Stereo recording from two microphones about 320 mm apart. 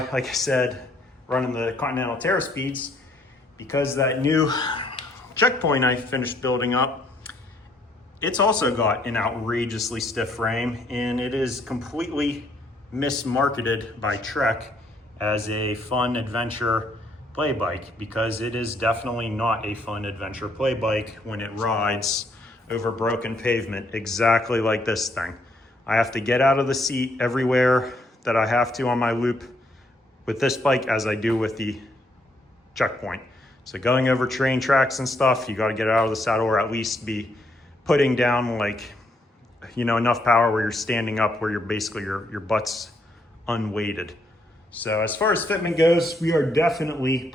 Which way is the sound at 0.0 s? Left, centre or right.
Centre.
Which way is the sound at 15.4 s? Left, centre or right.
Centre.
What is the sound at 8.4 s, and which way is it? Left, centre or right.
Speech, centre.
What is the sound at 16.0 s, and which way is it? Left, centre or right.
Speech, centre.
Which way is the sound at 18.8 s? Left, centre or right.
Centre.